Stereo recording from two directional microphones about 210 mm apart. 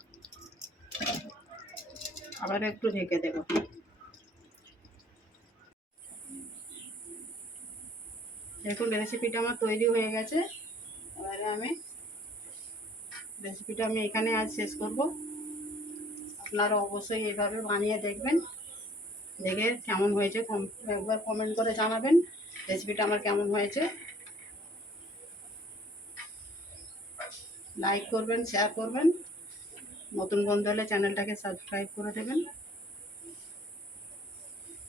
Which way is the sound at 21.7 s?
20° left (ahead or behind).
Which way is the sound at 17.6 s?
15° left (ahead or behind).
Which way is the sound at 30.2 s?
15° left (ahead or behind).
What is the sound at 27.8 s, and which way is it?
Speech, 15° left (ahead or behind).